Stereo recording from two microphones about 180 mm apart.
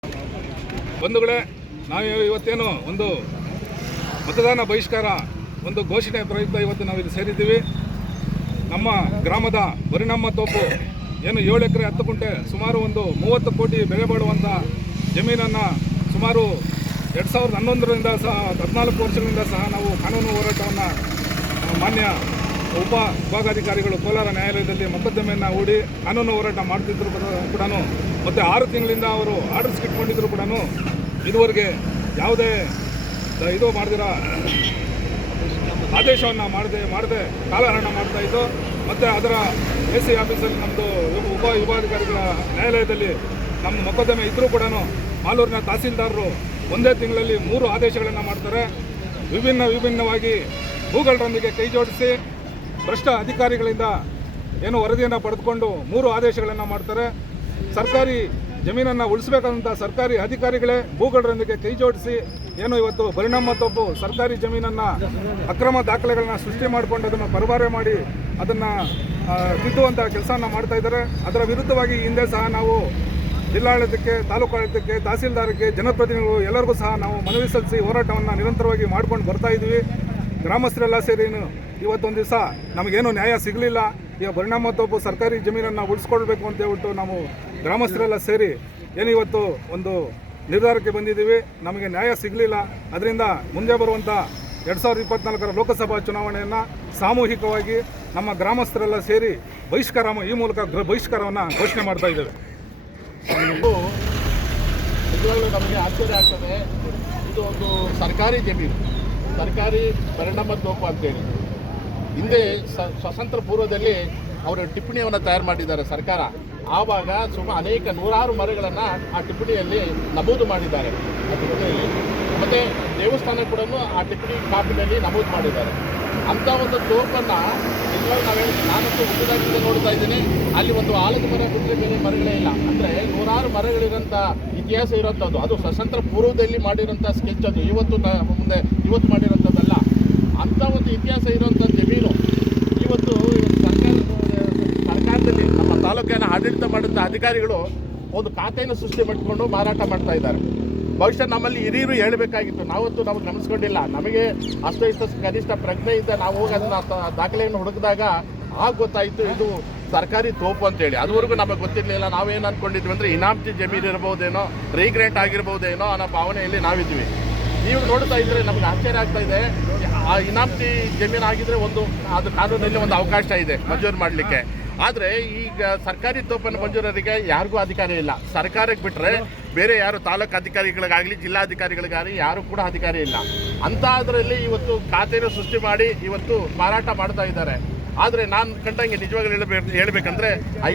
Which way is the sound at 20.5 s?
20° left (ahead or behind).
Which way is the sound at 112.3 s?
25° left (ahead or behind).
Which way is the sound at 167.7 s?
25° left (ahead or behind).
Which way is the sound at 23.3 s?
15° left (ahead or behind).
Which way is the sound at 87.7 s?
15° left (ahead or behind).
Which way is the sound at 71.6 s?
15° left (ahead or behind).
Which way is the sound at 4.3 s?
15° left (ahead or behind).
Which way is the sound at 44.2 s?
15° left (ahead or behind).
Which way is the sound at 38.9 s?
15° left (ahead or behind).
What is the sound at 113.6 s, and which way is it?
Speech, 25° left (ahead or behind).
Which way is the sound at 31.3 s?
15° left (ahead or behind).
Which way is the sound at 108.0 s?
25° left (ahead or behind).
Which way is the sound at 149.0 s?
20° left (ahead or behind).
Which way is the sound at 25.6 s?
15° left (ahead or behind).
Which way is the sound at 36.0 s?
15° left (ahead or behind).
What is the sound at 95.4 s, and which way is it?
Speech, 15° left (ahead or behind).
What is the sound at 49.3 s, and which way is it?
Speech, 15° left (ahead or behind).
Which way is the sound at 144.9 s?
15° left (ahead or behind).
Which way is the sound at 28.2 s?
15° left (ahead or behind).